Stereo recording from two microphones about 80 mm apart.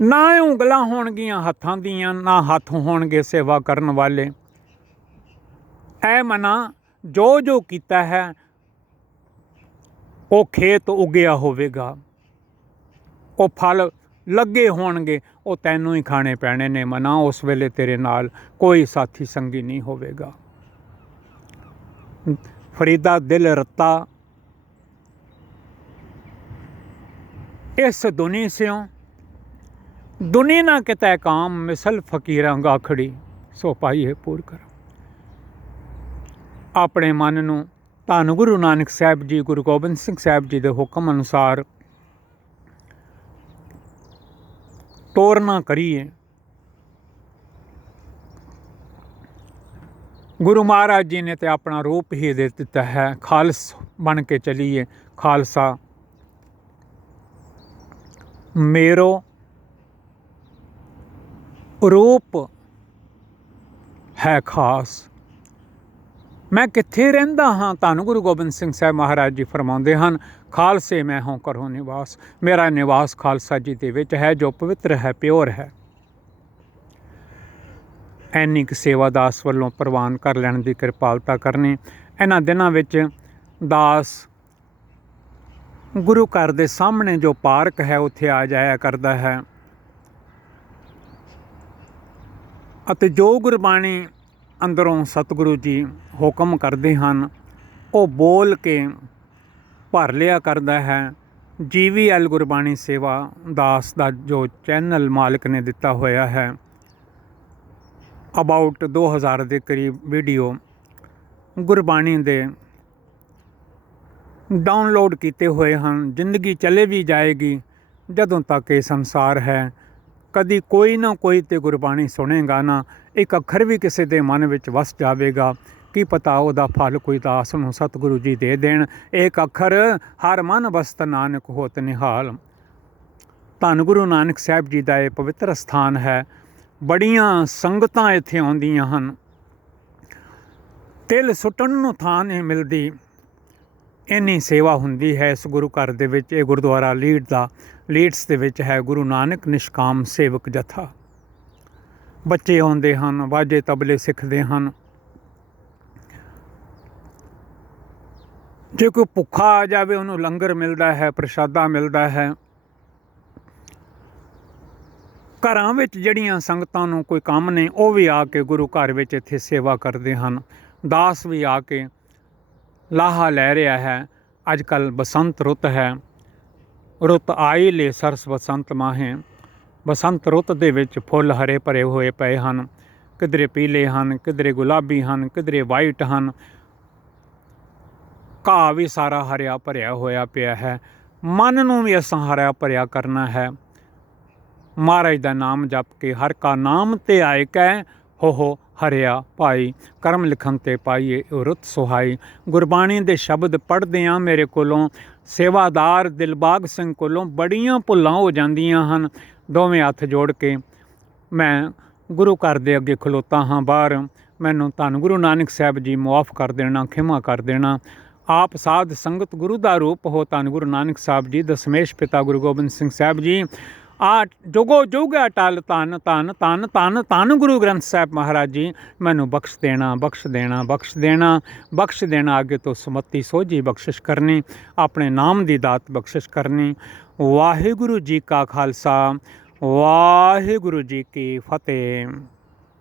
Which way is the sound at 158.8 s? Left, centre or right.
Right.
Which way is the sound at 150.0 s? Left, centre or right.
Right.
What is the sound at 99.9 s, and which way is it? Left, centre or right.
Speech, right.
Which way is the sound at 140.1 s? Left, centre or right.
Right.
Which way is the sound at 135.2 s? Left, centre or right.
Right.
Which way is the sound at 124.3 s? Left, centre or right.
Right.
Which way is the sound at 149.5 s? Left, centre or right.
Right.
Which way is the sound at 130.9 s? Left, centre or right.
Right.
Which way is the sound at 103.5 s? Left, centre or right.
Right.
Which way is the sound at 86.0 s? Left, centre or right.
Right.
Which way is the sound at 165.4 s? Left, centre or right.
Right.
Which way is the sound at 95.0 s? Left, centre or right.
Right.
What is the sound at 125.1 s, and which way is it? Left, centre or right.
Speech, right.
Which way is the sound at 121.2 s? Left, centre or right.
Right.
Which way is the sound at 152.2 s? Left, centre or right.
Right.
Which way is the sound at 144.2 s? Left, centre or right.
Right.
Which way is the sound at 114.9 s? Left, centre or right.
Right.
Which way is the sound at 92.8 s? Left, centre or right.
Right.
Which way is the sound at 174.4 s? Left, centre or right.
Right.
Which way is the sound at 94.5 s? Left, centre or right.
Right.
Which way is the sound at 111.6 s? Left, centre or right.
Right.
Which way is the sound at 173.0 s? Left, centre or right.
Right.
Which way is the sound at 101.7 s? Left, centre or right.
Right.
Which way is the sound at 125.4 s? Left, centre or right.
Right.